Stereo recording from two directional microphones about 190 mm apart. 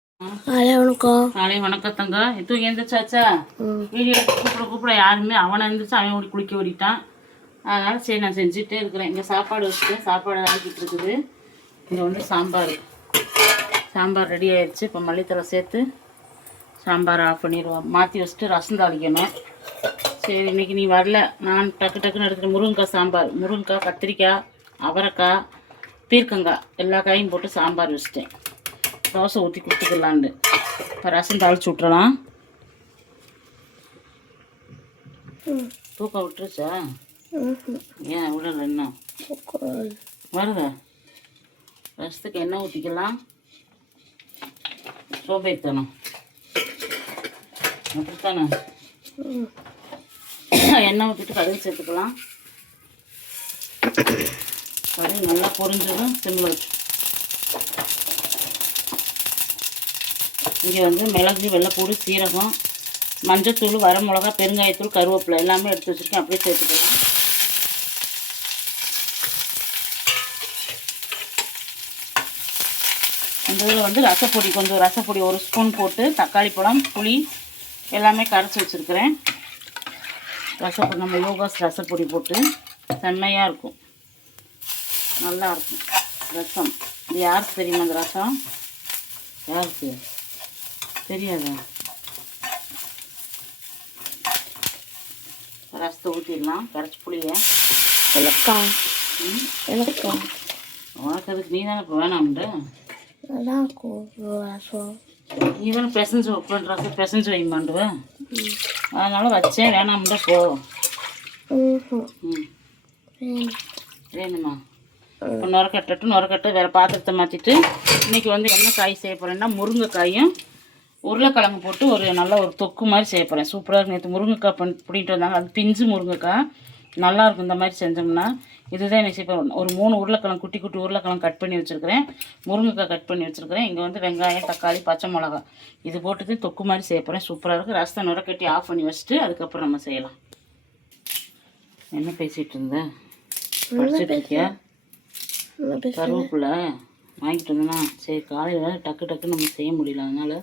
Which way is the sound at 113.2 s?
Centre (ahead or behind).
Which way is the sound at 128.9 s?
10° left (ahead or behind).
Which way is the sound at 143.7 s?
15° right (ahead or behind).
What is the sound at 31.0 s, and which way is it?
Speech, 45° left (ahead or behind).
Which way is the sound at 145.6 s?
30° right (ahead or behind).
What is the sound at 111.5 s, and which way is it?
Speech, 5° right (ahead or behind).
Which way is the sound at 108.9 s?
25° left (ahead or behind).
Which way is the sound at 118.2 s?
10° left (ahead or behind).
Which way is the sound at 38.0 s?
25° left (ahead or behind).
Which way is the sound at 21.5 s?
35° left (ahead or behind).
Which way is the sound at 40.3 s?
35° left (ahead or behind).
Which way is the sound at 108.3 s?
Centre (ahead or behind).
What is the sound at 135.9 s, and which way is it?
Speech, 15° left (ahead or behind).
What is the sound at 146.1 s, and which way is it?
Speech, 5° right (ahead or behind).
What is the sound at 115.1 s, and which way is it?
Speech, centre (ahead or behind).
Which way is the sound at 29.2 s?
50° left (ahead or behind).